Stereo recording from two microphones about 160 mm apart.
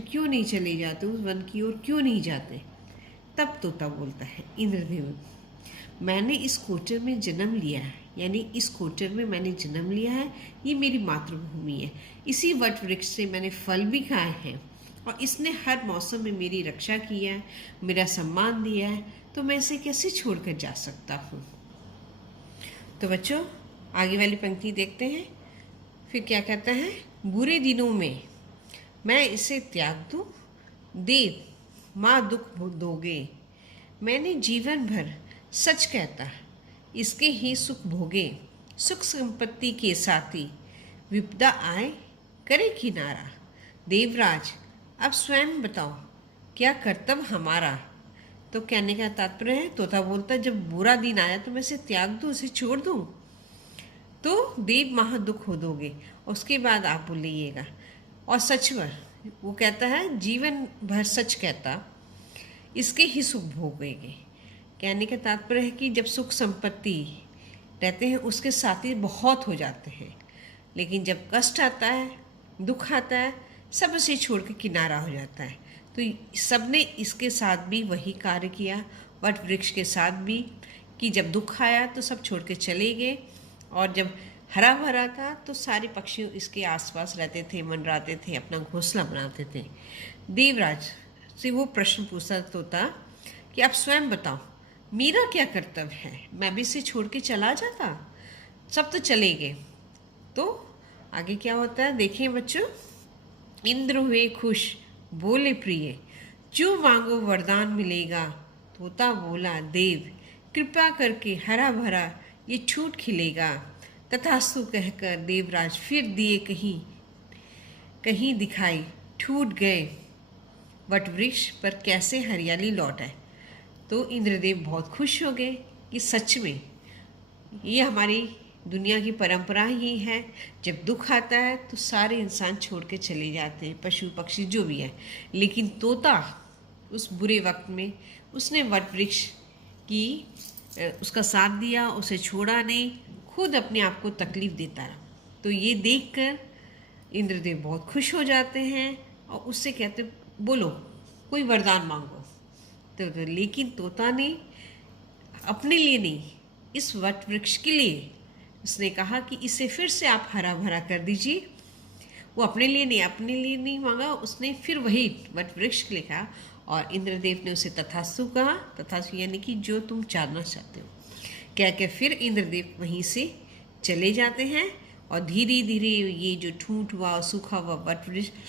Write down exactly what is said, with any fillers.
क्यों नहीं चले जाते, उस वन की ओर क्यों नहीं जाते? तब तोता बोलता है, इंद्रदेव मैंने इस कोचर में जन्म लिया है, यानी इस कोचर में मैंने जन्म लिया है, ये मेरी मातृभूमि है, इसी वट वृक्ष से मैंने फल भी खाए हैं और इसने हर मौसम में मेरी रक्षा की है, मेरा सम्मान दिया है, तो मैं इसे कैसे छोड़कर जा सकता हूँ। तो बच्चों आगे वाली पंक्ति देखते हैं, फिर क्या कहता है, बुरे दिनों में मैं इसे त्याग दूँ, देव माँ दुख दोगे, मैंने जीवन भर सच कहता इसके ही सुख भोगे, सुख संपत्ति के साथी विपदा आए करे किनारा। देवराज अब स्वयं बताओ क्या कर्तव्य हमारा। तो कहने का तात्पर्य है, तोता बोलता जब बुरा दिन आया तो मैं इसे त्याग दूँ, इसे छोड़ दूँ तो देव महा दुख हो दोगे। उसके बाद आप बोलिएगा और सचवर, वो कहता है जीवन भर सच कहता इसके ही सुख भोगेंगे। कहने का तात्पर्य है कि जब सुख संपत्ति रहते हैं उसके साथी बहुत हो जाते हैं, लेकिन जब कष्ट आता है, दुख आता है, सब उसे छोड़ के किनारा हो जाता है। तो सब ने इसके साथ भी वही कार्य किया, वट वृक्ष के साथ भी, कि जब दुख आया तो सब छोड़ के चले गए, और जब हरा भरा था तो सारे पक्षी इसके आसपास रहते थे, मंडराते थे, अपना घोंसला बनाते थे। देवराज से वो प्रश्न पूछता तोता कि आप स्वयं बताओ मेरा क्या कर्तव्य है, मैं भी इसे छोड़ के चला जाता, सब तो चले गए। तो आगे क्या होता है देखिए बच्चों, इंद्र हुए खुश बोले प्रिय, जो मांगो वरदान मिलेगा। तोता बोला देव कृपा करके हरा भरा ये छूट खिलेगा। तथास्तु कहकर देवराज फिर दिए कहीं कहीं दिखाई, छूट गए वट वृक्ष पर कैसे हरियाली लौट आए। तो इंद्रदेव बहुत खुश हो गए कि सच में ये हमारी दुनिया की परंपरा ही है, जब दुख आता है तो सारे इंसान छोड़ के चले जाते हैं, पशु पक्षी जो भी है, लेकिन तोता उस बुरे वक्त में उसने वट वृक्ष की उसका साथ दिया, उसे छोड़ा नहीं, खुद अपने आप को तकलीफ देता रहा। तो ये देखकर इंद्रदेव बहुत खुश हो जाते हैं और उससे कहते बोलो कोई वरदान मांगो। तो, तो लेकिन तोता ने अपने लिए नहीं, इस वट वृक्ष के लिए उसने कहा कि इसे फिर से आप हरा भरा कर दीजिए। वो अपने लिए नहीं अपने लिए नहीं मांगा, उसने फिर वही वट वृक्ष के लिए कहा, और इंद्रदेव ने उसे तथास्तु कहा। तथास्तु यानी कि जो तुम जानना चाहते हो क्या क्या। फिर इंद्रदेव वहीं से चले जाते हैं और धीरे धीरे ये जो ठूंठ हुआ सूखा हुआ वट वृक्ष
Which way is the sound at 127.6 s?
50° right (ahead or behind).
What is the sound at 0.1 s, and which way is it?
A woman's voice, 60° right (ahead or behind).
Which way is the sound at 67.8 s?
55° right (ahead or behind).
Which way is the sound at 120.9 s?
55° right (ahead or behind).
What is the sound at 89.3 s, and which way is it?
A woman's voice, 55° right (ahead or behind).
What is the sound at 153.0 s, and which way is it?
A woman's voice, 55° right (ahead or behind).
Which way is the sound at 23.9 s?
55° right (ahead or behind).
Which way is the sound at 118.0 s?
55° right (ahead or behind).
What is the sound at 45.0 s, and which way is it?
A woman's voice, 55° right (ahead or behind).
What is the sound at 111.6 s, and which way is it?
A woman's voice, 55° right (ahead or behind).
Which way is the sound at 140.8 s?
65° right (ahead or behind).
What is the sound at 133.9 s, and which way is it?
Speech, 50° right (ahead or behind).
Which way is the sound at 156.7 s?
50° right (ahead or behind).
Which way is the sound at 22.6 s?
55° right (ahead or behind).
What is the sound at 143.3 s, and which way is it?
Speech, 50° right (ahead or behind).